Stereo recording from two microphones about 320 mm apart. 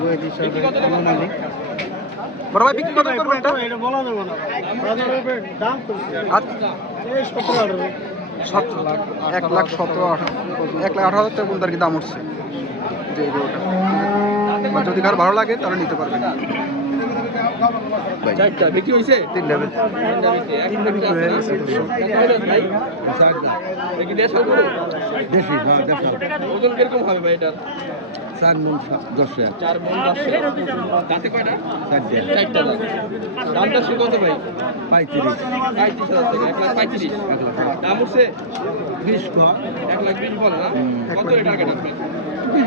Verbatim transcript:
বড় ভাই বিক্রি কত করবেন এটা? এটা বলা যাবে না, বাজারে দাম তো এই সতেরো সতেরো লাখ এক লাখ সতেরো এক লাখ আঠারো হাজার টাকা পর্যন্ত আর কি দাম উঠছে যে গরুটা। যদি কার ভালো লাগে তাহলে নিতে পারবেন। চারটা বিক্রি হয়েছে, তিনটা বিক্রি হয়ে গেছে। ওজন কিরকম হবে ভাই এটা? চার মন দশ চার মন দশ দাঁতে কয়টা? চারটা দাঁত। দামটা সে কত ভাই? পঁয়ত্রিশ পঁয়ত্রিশ হাজার টাকা। এক লাখ পঁয়ত্রিশ দাম উঠছে বিশ এক লাখ বিশ বলে না? কত টার্গেট আপনার?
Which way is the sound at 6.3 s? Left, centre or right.
Centre.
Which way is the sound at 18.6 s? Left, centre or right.
Centre.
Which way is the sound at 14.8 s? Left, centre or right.
Centre.